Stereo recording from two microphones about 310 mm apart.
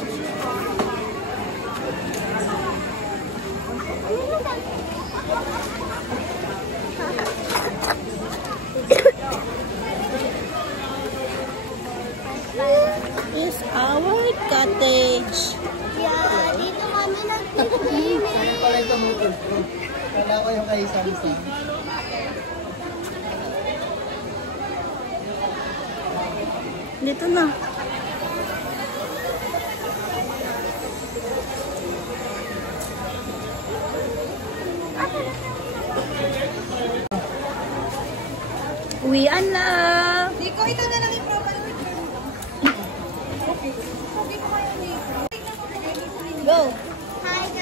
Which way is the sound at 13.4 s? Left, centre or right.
Centre.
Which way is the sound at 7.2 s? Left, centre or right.
Centre.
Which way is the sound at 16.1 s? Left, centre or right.
Left.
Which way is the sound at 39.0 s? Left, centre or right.
Centre.